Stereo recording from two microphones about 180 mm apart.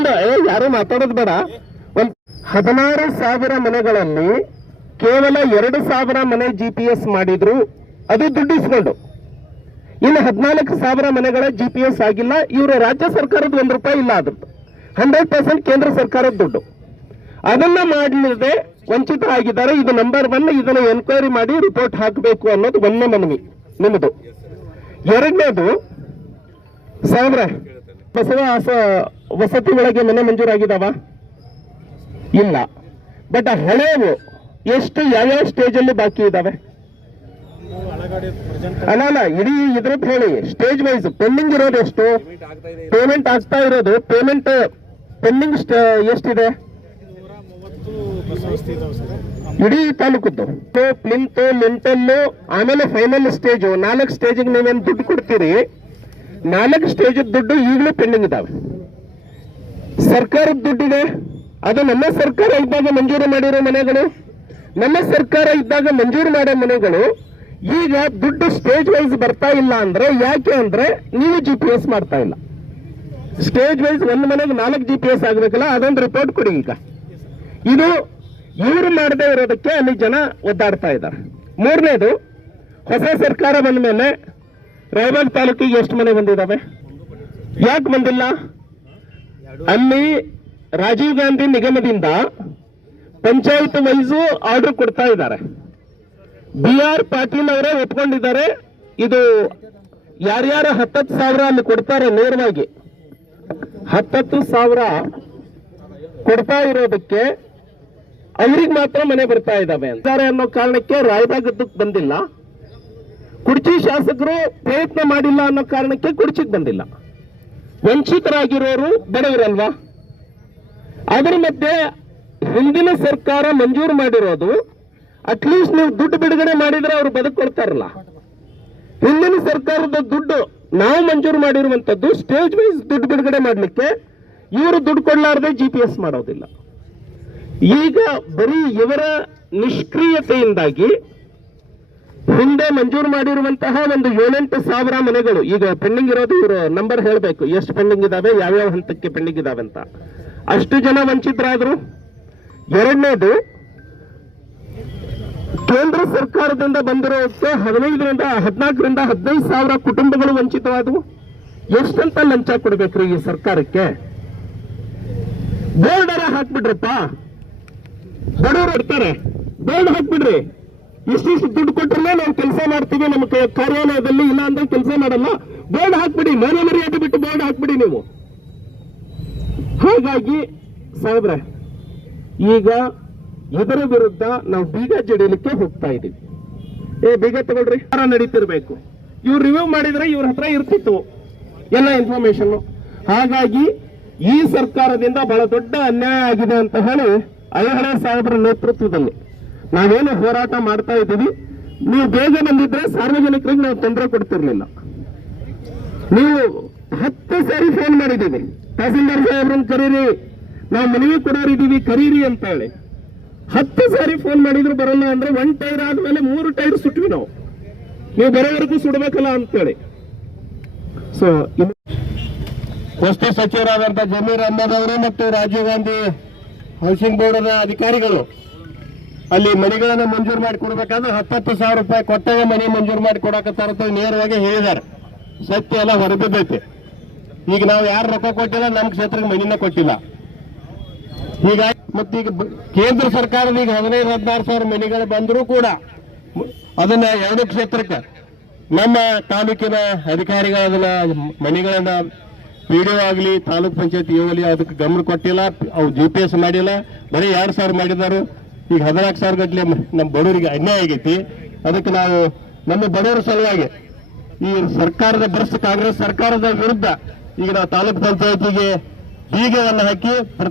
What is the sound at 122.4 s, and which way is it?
A man's voice, centre (ahead or behind).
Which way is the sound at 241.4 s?
40° left (ahead or behind).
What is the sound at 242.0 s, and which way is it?
A man's voice, 25° left (ahead or behind).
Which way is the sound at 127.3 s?
30° left (ahead or behind).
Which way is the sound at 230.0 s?
25° left (ahead or behind).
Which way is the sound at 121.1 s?
Centre (ahead or behind).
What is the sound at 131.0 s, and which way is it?
A man's voice, centre (ahead or behind).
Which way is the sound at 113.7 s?
15° left (ahead or behind).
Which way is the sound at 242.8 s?
35° left (ahead or behind).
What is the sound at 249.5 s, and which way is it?
A man's voice, 30° left (ahead or behind).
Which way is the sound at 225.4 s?
30° left (ahead or behind).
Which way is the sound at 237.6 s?
30° left (ahead or behind).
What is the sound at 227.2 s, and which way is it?
Speech, 35° left (ahead or behind).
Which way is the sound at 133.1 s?
Centre (ahead or behind).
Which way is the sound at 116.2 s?
Centre (ahead or behind).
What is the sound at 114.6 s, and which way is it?
A man's voice, centre (ahead or behind).